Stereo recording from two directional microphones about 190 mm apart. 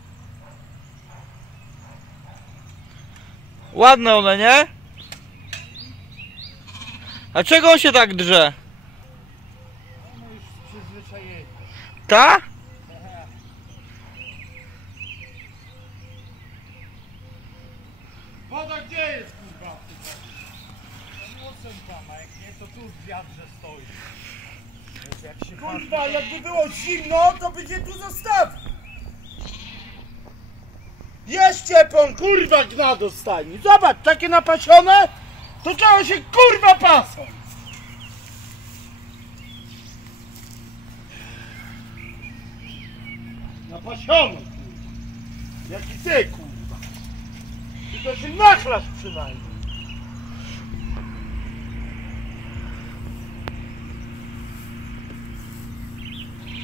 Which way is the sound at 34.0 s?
5° left (ahead or behind).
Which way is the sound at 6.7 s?
15° left (ahead or behind).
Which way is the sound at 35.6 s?
45° left (ahead or behind).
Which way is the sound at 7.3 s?
5° right (ahead or behind).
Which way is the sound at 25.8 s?
20° right (ahead or behind).